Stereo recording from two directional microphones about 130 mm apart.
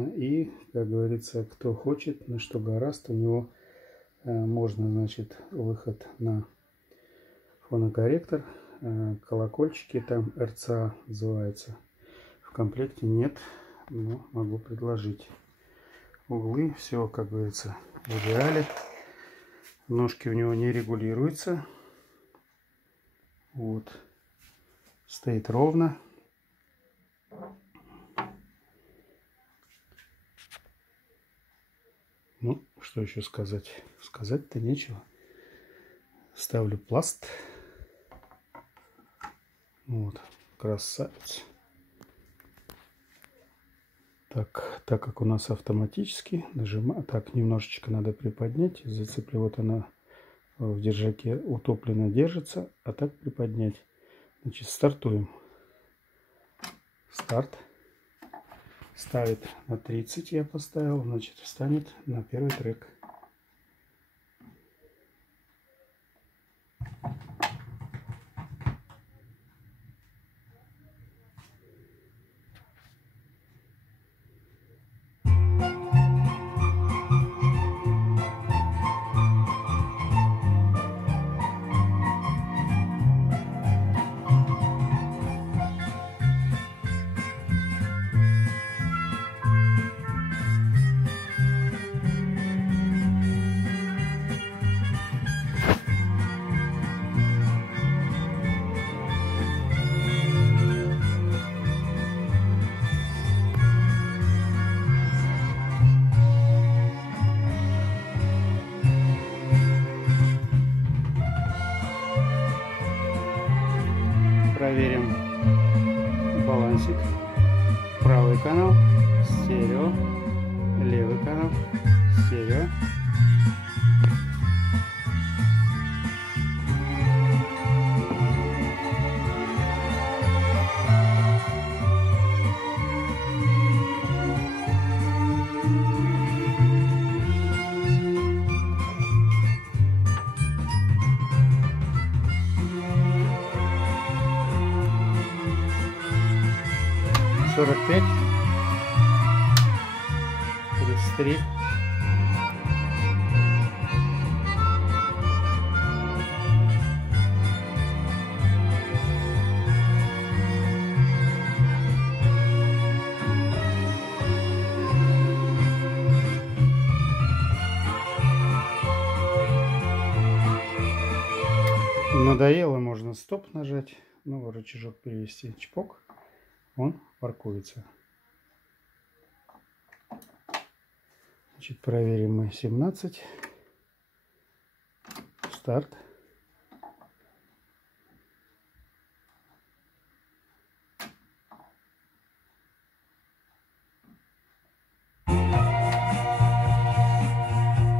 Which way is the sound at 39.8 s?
10° left (ahead or behind).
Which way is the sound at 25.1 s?
15° left (ahead or behind).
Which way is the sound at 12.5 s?
15° left (ahead or behind).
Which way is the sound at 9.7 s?
15° left (ahead or behind).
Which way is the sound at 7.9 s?
15° left (ahead or behind).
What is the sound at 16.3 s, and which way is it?
Speech, 10° left (ahead or behind).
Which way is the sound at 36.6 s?
25° left (ahead or behind).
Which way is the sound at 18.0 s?
15° right (ahead or behind).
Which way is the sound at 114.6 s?
5° left (ahead or behind).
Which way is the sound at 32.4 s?
5° left (ahead or behind).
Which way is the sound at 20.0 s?
5° left (ahead or behind).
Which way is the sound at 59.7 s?
10° left (ahead or behind).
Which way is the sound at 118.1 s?
Centre (ahead or behind).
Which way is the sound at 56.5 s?
Centre (ahead or behind).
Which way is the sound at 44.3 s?
10° left (ahead or behind).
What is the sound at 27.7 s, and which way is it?
Drawer open or close, 20° left (ahead or behind).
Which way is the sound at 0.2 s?
20° left (ahead or behind).